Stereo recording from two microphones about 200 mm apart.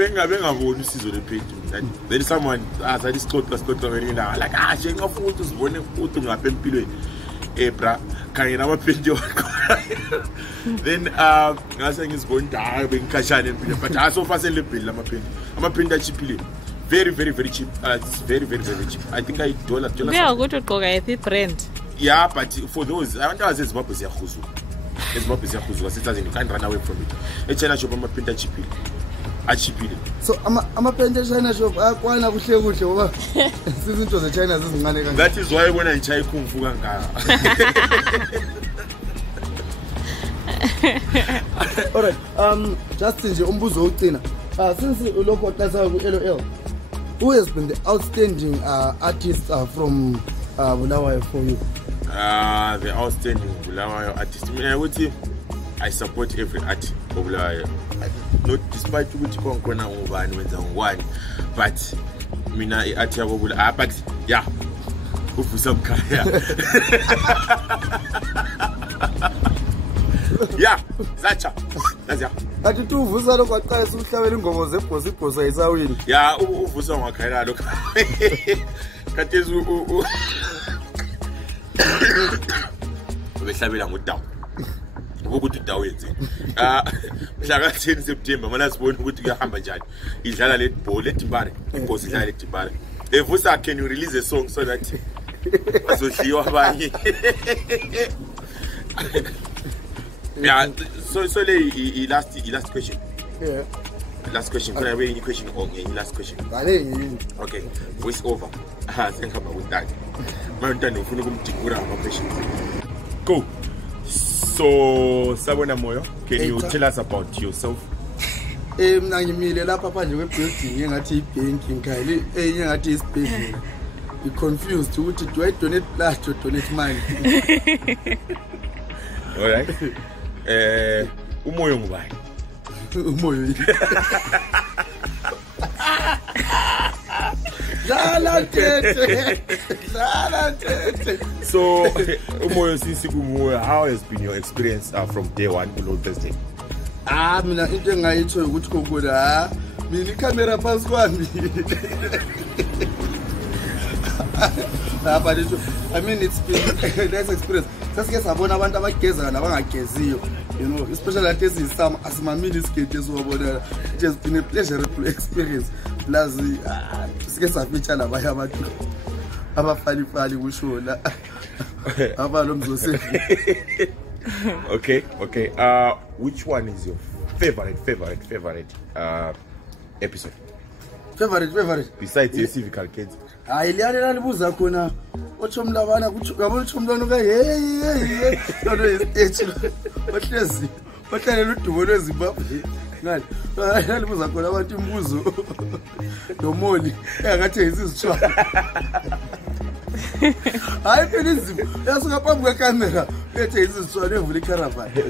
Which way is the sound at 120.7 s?
Centre (ahead or behind).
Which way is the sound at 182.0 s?
15° right (ahead or behind).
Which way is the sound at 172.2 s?
10° left (ahead or behind).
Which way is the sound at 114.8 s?
10° right (ahead or behind).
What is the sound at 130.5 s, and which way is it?
Speech, 15° right (ahead or behind).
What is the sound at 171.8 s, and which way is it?
A man's voice, 10° right (ahead or behind).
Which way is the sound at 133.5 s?
15° right (ahead or behind).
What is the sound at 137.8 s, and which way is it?
Speech, 15° right (ahead or behind).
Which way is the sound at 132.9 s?
5° left (ahead or behind).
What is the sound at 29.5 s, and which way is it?
Speech, 5° left (ahead or behind).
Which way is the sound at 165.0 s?
15° left (ahead or behind).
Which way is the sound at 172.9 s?
10° right (ahead or behind).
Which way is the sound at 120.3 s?
15° left (ahead or behind).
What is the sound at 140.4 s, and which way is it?
Speech, 15° right (ahead or behind).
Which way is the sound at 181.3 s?
Centre (ahead or behind).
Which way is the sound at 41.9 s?
15° right (ahead or behind).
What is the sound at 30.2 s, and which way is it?
Speech, 15° right (ahead or behind).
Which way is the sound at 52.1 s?
Centre (ahead or behind).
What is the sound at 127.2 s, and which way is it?
Speech, 15° left (ahead or behind).